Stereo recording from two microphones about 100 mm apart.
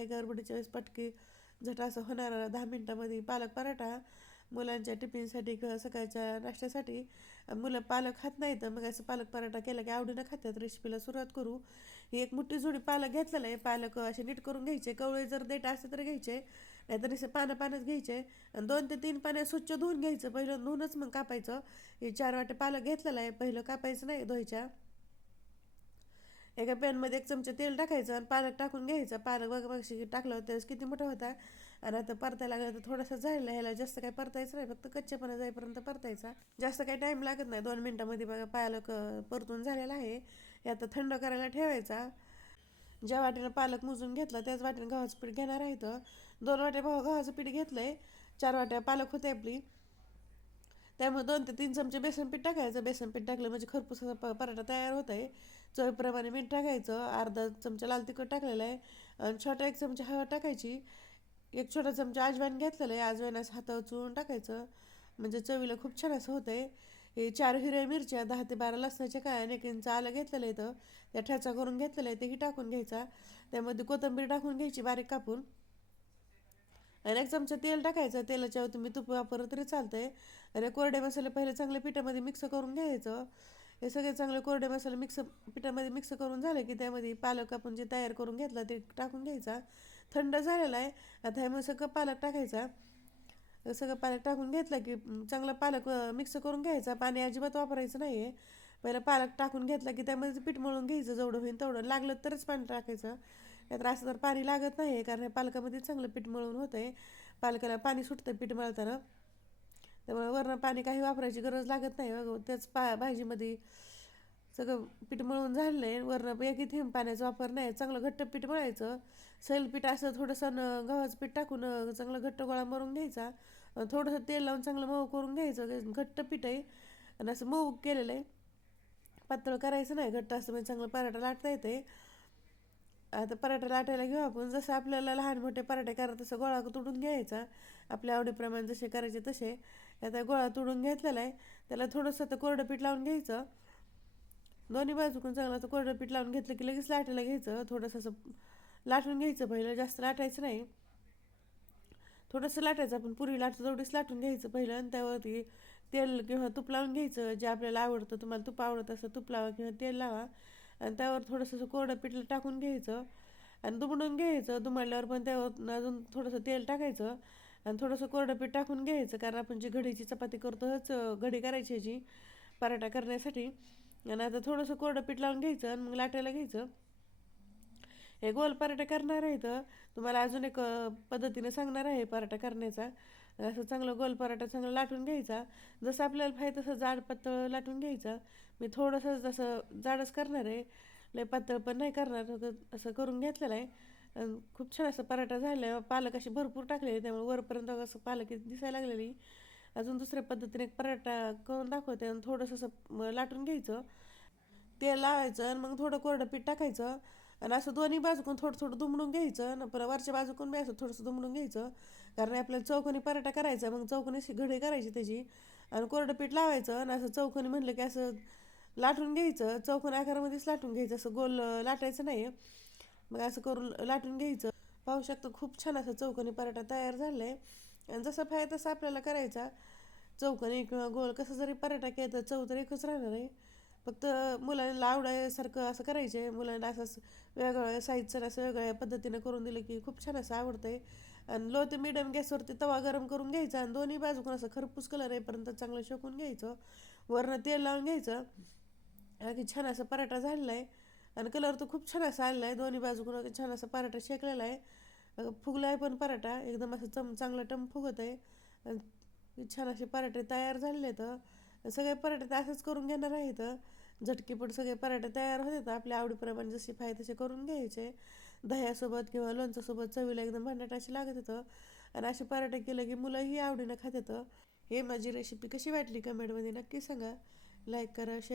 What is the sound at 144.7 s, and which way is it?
Speech, 25° left (ahead or behind).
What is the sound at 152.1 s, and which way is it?
Speech, 20° left (ahead or behind).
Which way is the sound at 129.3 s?
30° left (ahead or behind).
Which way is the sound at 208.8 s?
30° left (ahead or behind).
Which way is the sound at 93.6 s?
35° left (ahead or behind).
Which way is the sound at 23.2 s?
30° left (ahead or behind).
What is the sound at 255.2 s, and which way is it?
Speech, 30° left (ahead or behind).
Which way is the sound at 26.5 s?
35° left (ahead or behind).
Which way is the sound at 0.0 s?
30° left (ahead or behind).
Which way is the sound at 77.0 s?
40° left (ahead or behind).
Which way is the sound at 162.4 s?
15° left (ahead or behind).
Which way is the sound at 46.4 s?
35° left (ahead or behind).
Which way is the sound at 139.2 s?
25° left (ahead or behind).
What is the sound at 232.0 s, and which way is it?
Speech, 35° left (ahead or behind).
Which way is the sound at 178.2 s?
15° left (ahead or behind).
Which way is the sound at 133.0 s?
30° left (ahead or behind).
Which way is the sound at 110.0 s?
30° left (ahead or behind).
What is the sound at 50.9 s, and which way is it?
A woman's voice, 35° left (ahead or behind).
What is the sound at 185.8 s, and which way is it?
Speech, 15° left (ahead or behind).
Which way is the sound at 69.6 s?
35° left (ahead or behind).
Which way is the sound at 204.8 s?
35° left (ahead or behind).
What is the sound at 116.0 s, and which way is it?
A woman's voice, 30° left (ahead or behind).